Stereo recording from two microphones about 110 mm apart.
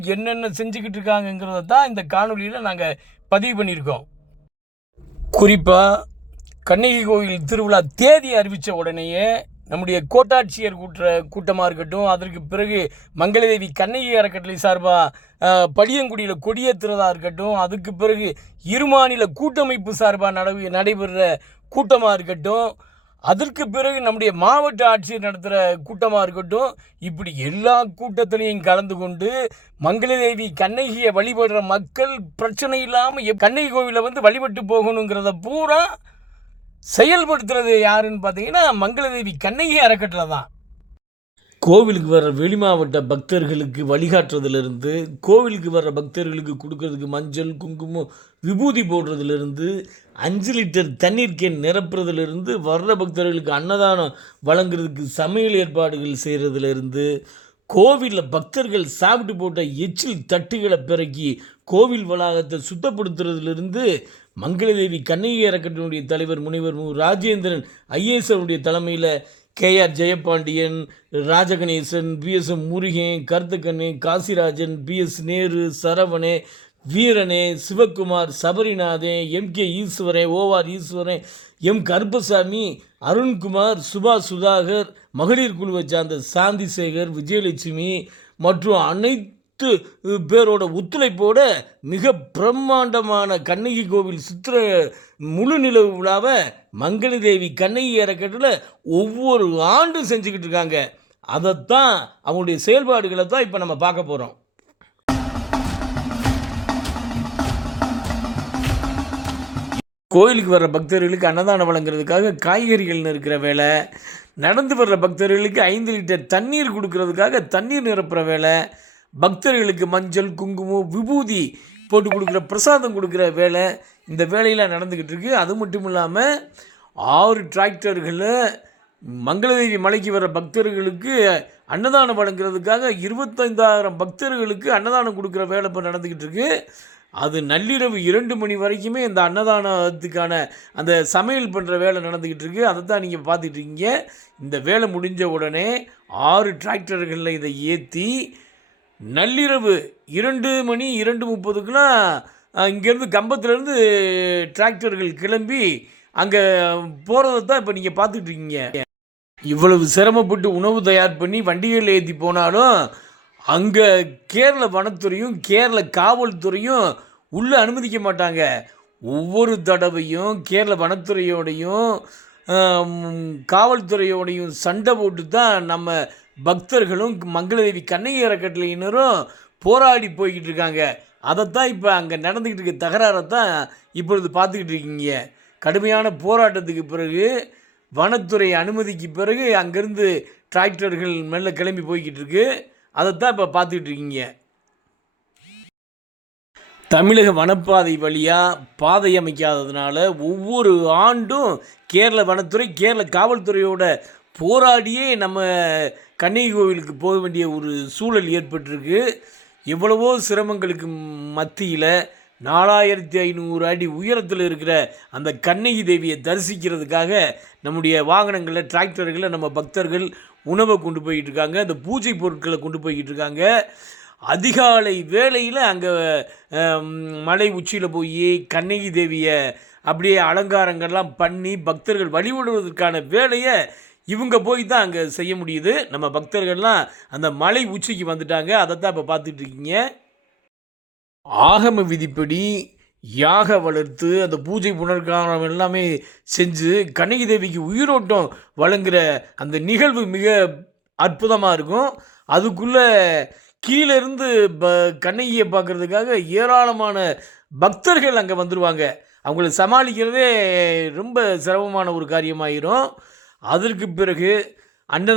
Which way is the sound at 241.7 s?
35° right (ahead or behind).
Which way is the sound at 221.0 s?
20° right (ahead or behind).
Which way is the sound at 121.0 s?
40° right (ahead or behind).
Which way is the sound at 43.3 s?
90° right.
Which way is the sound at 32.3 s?
15° right (ahead or behind).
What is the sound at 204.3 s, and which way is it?
A man's voice, 50° right (ahead or behind).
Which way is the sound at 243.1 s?
40° right (ahead or behind).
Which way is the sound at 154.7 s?
30° right (ahead or behind).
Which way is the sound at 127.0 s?
40° right (ahead or behind).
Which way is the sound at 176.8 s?
30° right (ahead or behind).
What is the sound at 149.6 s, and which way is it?
Speech, 25° right (ahead or behind).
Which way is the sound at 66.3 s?
55° right (ahead or behind).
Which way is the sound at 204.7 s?
30° right (ahead or behind).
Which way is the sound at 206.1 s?
35° right (ahead or behind).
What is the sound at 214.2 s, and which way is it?
A man's voice, 15° right (ahead or behind).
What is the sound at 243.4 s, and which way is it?
Speech, 25° right (ahead or behind).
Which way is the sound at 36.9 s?
35° right (ahead or behind).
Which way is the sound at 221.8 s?
30° right (ahead or behind).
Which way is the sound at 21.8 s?
35° right (ahead or behind).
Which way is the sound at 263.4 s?
40° right (ahead or behind).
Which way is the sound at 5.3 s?
50° right (ahead or behind).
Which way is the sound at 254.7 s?
30° right (ahead or behind).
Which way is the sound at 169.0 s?
45° right (ahead or behind).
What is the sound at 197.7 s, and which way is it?
Speech, 35° right (ahead or behind).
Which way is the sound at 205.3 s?
15° right (ahead or behind).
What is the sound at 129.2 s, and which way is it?
A man's voice, 40° right (ahead or behind).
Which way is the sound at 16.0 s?
20° right (ahead or behind).